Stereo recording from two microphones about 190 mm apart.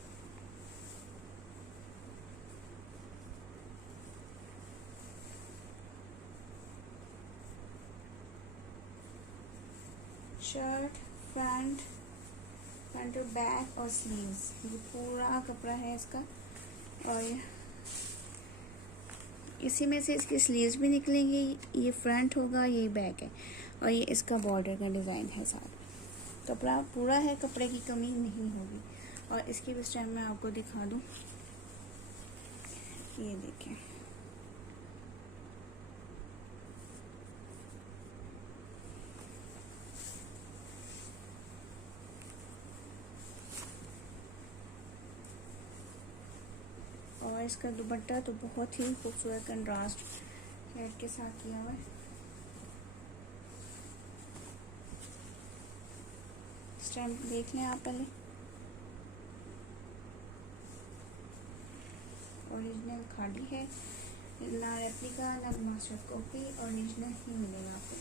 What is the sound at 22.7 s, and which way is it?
A woman's voice, 50° left (ahead or behind).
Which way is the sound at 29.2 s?
55° left (ahead or behind).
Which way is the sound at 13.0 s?
45° left (ahead or behind).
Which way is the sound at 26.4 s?
40° left (ahead or behind).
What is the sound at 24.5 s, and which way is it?
Speech, 25° left (ahead or behind).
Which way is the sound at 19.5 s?
50° left (ahead or behind).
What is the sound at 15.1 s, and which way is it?
Speech, 45° left (ahead or behind).